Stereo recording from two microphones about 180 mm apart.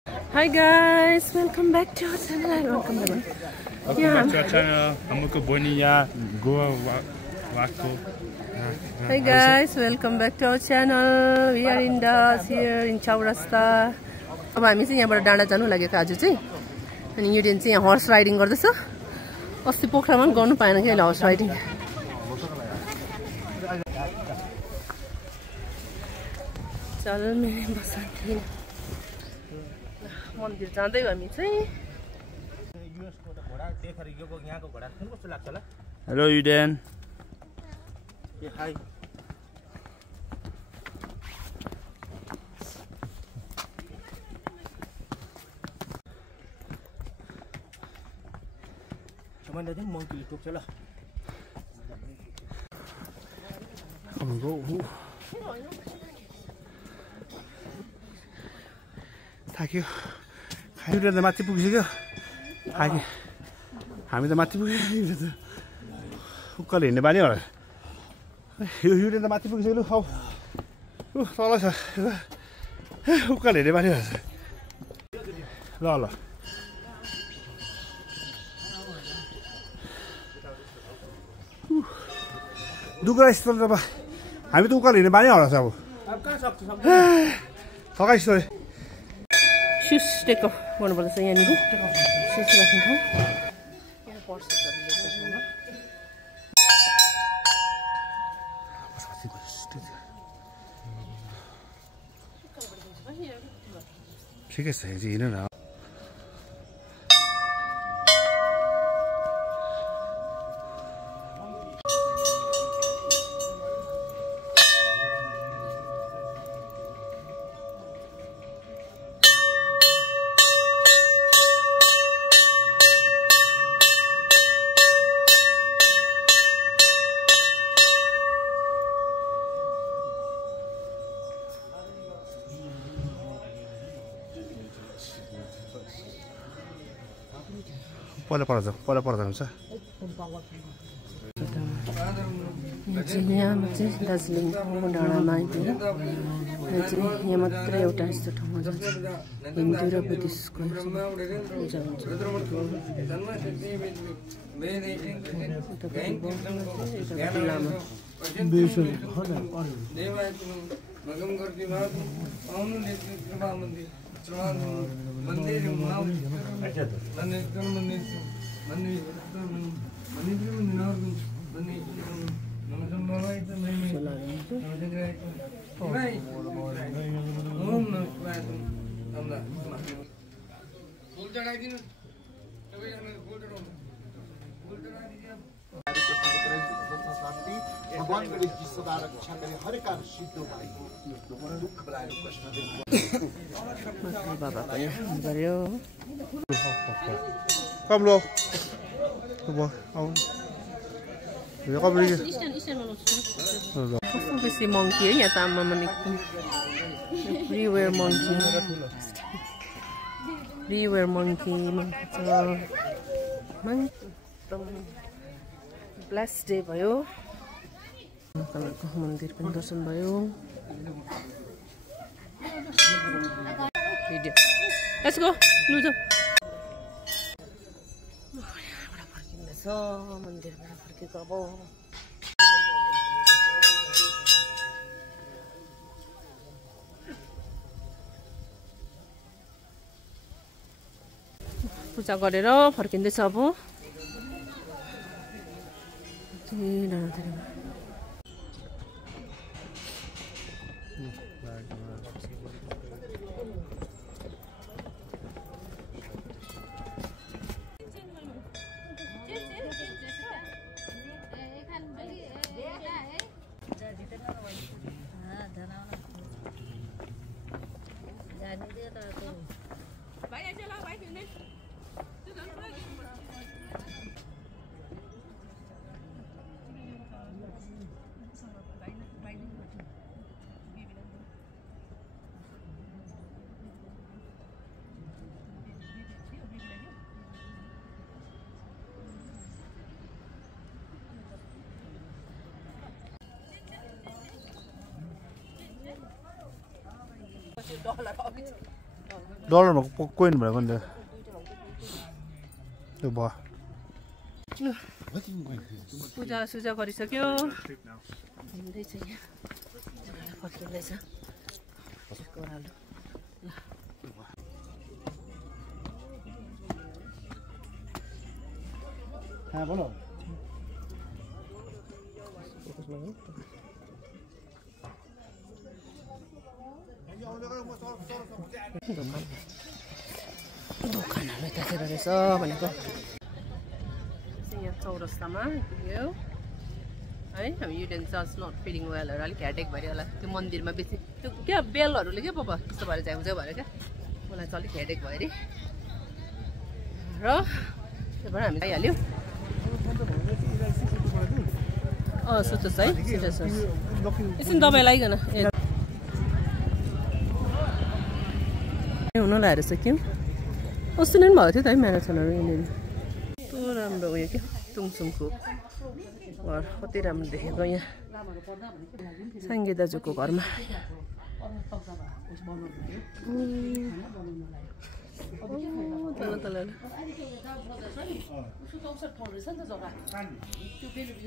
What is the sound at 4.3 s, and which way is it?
Speech, 75° left (ahead or behind).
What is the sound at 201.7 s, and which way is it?
A man's voice, 25° left (ahead or behind).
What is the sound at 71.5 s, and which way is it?
Speech, 5° left (ahead or behind).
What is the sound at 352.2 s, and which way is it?
Speech, 20° left (ahead or behind).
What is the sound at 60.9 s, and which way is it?
A man's voice, 15° left (ahead or behind).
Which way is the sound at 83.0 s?
15° left (ahead or behind).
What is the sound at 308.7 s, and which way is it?
Speech, centre (ahead or behind).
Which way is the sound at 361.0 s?
25° left (ahead or behind).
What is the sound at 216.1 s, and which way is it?
A woman's voice, 5° left (ahead or behind).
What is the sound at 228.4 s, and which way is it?
Music, 5° right (ahead or behind).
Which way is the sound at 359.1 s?
15° left (ahead or behind).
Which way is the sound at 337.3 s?
5° right (ahead or behind).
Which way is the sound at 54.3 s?
10° right (ahead or behind).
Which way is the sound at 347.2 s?
Centre (ahead or behind).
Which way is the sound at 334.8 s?
5° right (ahead or behind).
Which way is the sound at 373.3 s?
15° left (ahead or behind).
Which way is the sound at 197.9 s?
15° left (ahead or behind).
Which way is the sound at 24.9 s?
15° right (ahead or behind).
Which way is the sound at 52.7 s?
15° right (ahead or behind).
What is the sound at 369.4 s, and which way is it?
A woman's voice, 20° left (ahead or behind).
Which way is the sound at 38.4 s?
10° left (ahead or behind).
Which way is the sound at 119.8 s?
10° right (ahead or behind).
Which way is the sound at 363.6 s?
Centre (ahead or behind).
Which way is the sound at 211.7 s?
35° left (ahead or behind).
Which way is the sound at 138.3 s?
5° left (ahead or behind).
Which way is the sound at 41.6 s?
10° left (ahead or behind).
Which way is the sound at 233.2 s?
15° left (ahead or behind).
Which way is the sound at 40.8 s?
5° right (ahead or behind).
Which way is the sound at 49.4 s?
10° left (ahead or behind).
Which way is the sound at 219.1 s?
15° left (ahead or behind).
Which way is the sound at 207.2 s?
10° left (ahead or behind).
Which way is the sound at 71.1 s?
10° left (ahead or behind).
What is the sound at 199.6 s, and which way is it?
Speech, 20° left (ahead or behind).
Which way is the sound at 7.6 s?
80° left.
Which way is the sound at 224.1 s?
Centre (ahead or behind).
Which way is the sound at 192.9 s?
65° left (ahead or behind).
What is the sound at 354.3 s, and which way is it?
Speech, 30° left (ahead or behind).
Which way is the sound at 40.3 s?
10° left (ahead or behind).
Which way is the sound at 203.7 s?
20° left (ahead or behind).